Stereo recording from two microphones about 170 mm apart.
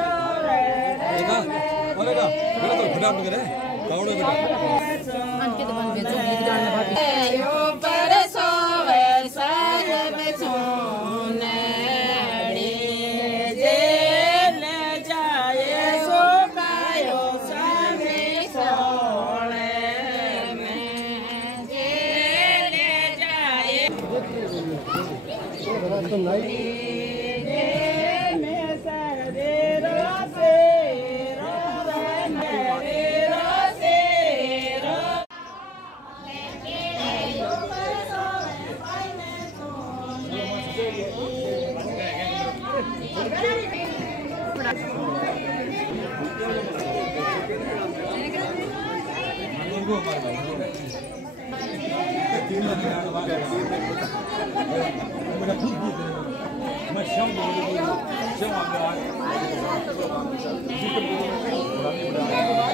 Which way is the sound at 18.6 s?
20° left (ahead or behind).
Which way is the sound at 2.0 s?
40° right (ahead or behind).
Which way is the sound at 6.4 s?
15° left (ahead or behind).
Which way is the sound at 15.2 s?
10° left (ahead or behind).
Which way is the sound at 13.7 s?
Centre (ahead or behind).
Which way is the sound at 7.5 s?
5° left (ahead or behind).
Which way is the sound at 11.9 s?
35° left (ahead or behind).